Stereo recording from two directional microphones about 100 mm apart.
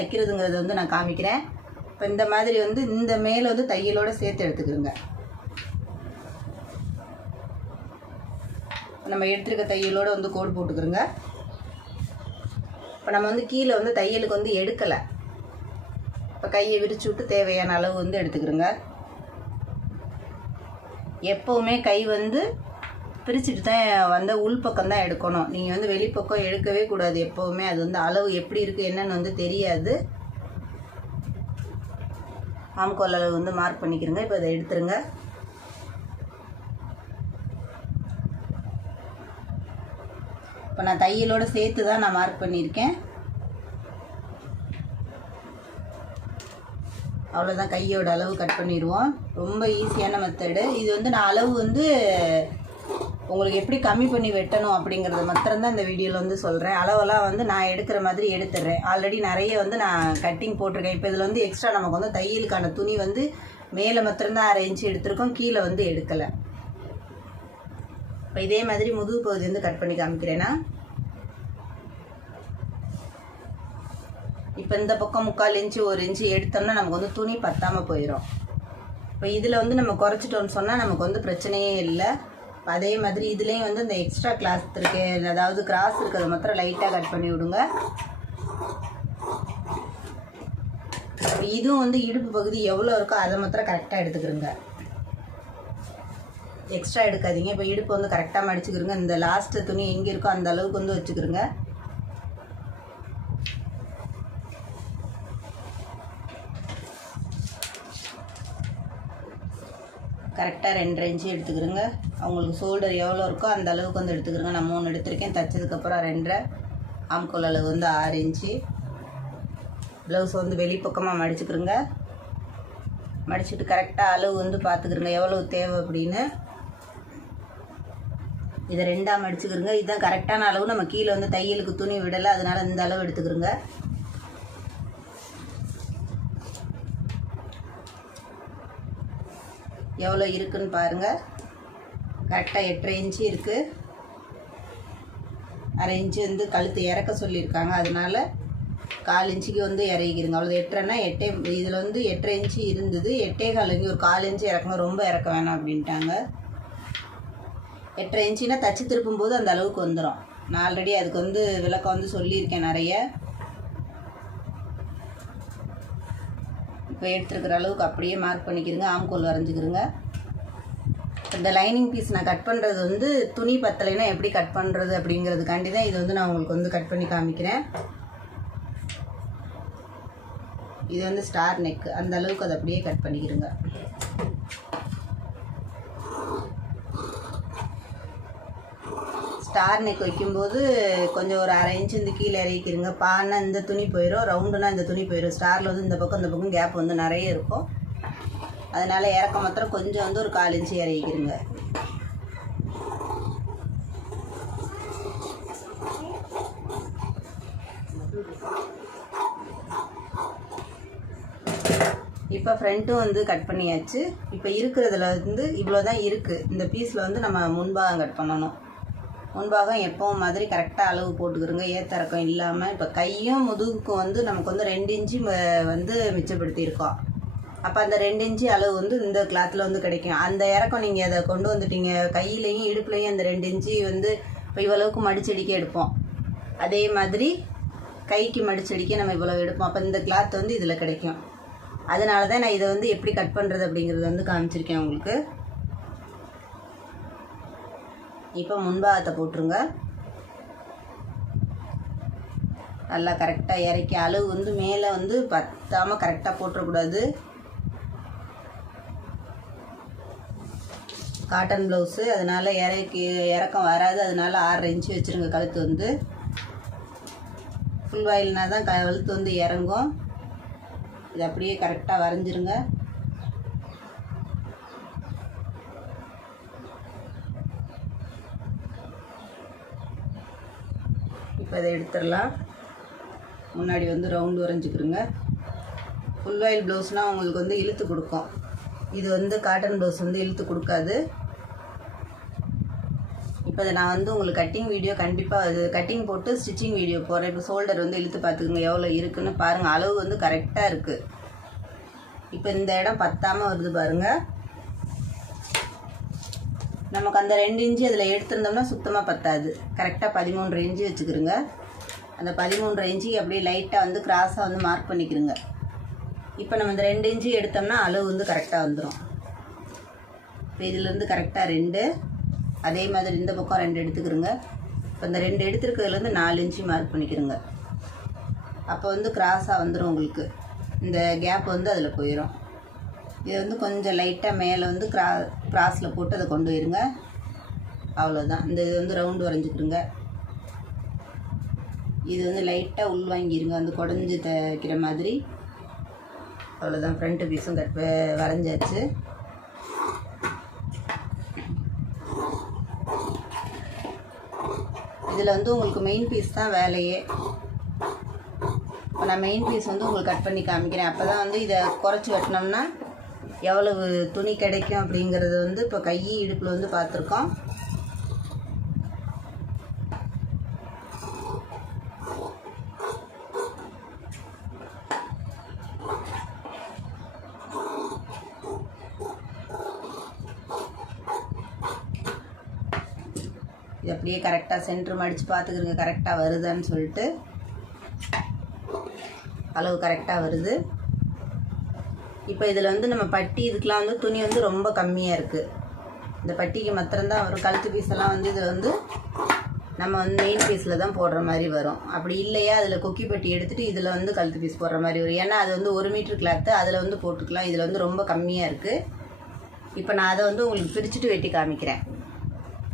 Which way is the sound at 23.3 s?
20° right (ahead or behind).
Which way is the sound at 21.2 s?
15° right (ahead or behind).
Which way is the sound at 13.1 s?
25° right (ahead or behind).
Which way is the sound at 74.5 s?
40° right (ahead or behind).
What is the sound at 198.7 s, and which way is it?
A woman's voice, 35° right (ahead or behind).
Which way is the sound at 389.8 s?
30° right (ahead or behind).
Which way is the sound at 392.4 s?
25° right (ahead or behind).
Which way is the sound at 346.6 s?
25° right (ahead or behind).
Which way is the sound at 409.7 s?
20° right (ahead or behind).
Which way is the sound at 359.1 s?
35° right (ahead or behind).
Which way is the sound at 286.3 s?
40° right (ahead or behind).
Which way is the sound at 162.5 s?
45° right (ahead or behind).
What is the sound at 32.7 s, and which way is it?
Speech, 25° right (ahead or behind).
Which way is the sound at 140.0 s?
40° right (ahead or behind).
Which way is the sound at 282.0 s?
20° right (ahead or behind).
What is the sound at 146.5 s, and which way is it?
Speech, 45° right (ahead or behind).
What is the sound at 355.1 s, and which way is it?
A woman's voice, 35° right (ahead or behind).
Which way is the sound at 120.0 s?
35° right (ahead or behind).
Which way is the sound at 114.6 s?
45° right (ahead or behind).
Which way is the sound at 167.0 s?
40° right (ahead or behind).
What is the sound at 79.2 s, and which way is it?
Speech, 20° right (ahead or behind).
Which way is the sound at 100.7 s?
45° right (ahead or behind).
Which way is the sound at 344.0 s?
45° right (ahead or behind).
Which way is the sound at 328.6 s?
35° right (ahead or behind).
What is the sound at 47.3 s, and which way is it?
A woman's voice, 30° right (ahead or behind).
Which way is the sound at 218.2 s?
45° right (ahead or behind).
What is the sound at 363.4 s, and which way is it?
A woman's voice, 15° right (ahead or behind).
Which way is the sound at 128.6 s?
25° right (ahead or behind).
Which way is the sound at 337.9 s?
35° right (ahead or behind).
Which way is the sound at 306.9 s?
40° right (ahead or behind).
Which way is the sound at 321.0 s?
25° right (ahead or behind).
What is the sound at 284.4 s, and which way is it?
Speech, 50° right (ahead or behind).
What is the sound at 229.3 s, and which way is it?
Speech, 35° right (ahead or behind).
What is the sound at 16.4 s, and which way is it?
Speech, 35° right (ahead or behind).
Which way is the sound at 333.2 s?
35° right (ahead or behind).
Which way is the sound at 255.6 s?
35° right (ahead or behind).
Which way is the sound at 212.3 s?
30° right (ahead or behind).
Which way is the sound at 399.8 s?
25° right (ahead or behind).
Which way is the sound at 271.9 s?
75° right (ahead or behind).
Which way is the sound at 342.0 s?
45° right (ahead or behind).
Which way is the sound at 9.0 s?
55° right (ahead or behind).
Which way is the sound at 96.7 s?
40° right (ahead or behind).